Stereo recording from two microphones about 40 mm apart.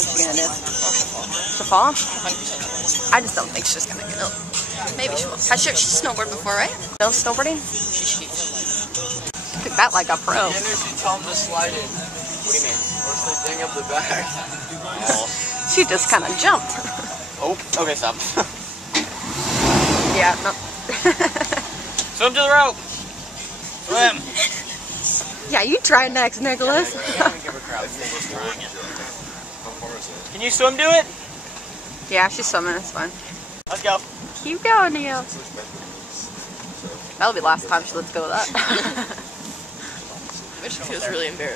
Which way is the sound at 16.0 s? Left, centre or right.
Centre.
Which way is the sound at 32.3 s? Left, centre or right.
Centre.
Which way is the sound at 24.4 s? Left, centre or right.
Left.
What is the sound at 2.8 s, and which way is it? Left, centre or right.
Music, left.